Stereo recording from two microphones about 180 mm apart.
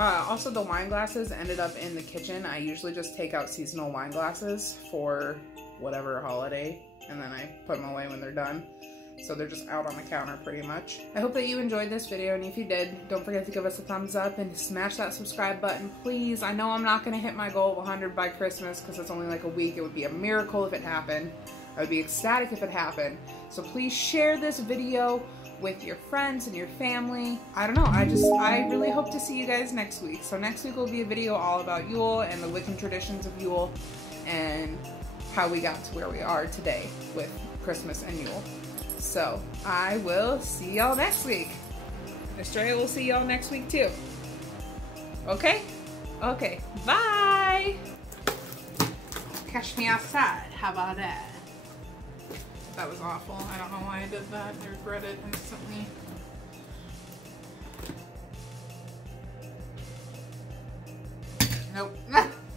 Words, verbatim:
Uh, also, the wine glasses ended up in the kitchen. I usually just take out seasonal wine glasses for whatever holiday, and then I put them away when they're done. So they're just out on the counter pretty much. I hope that you enjoyed this video, and if you did, don't forget to give us a thumbs up and smash that subscribe button, please. I know I'm not going to hit my goal of one hundred by Christmas because it's only like a week. It would be a miracle if it happened. I would be ecstatic if it happened. So please share this video with your friends and your family. I don't know, I just, I really hope to see you guys next week. So next week will be a video all about Yule and the Wiccan traditions of Yule and how we got to where we are today with Christmas and Yule. So I will see y'all next week. Estrella will see y'all next week too. Okay? Okay, bye! Catch me outside, how about that? That was awful. I don't know why I did that. I regret it instantly. Nope.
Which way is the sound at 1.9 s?
Centre (ahead or behind).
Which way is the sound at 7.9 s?
15° left (ahead or behind).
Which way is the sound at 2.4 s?
10° left (ahead or behind).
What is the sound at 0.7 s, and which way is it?
Speech, 20° left (ahead or behind).